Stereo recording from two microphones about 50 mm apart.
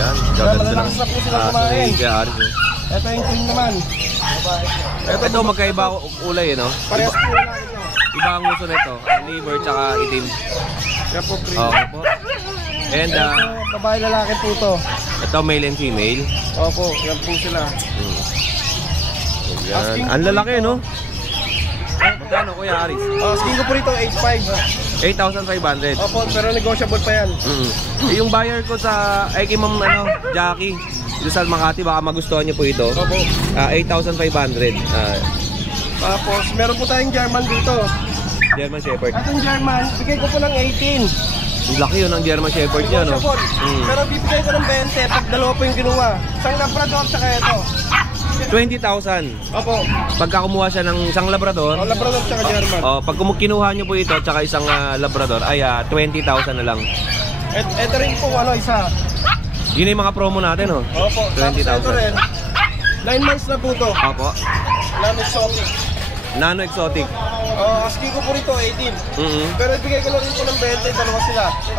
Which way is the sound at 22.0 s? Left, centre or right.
Right.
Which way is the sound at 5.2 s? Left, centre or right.
Right.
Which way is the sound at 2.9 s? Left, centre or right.
Left.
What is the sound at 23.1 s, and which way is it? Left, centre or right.
Speech, left.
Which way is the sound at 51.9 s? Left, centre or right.
Left.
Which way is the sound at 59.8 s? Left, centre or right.
Right.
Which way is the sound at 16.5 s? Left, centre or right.
Left.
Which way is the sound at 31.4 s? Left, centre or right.
Right.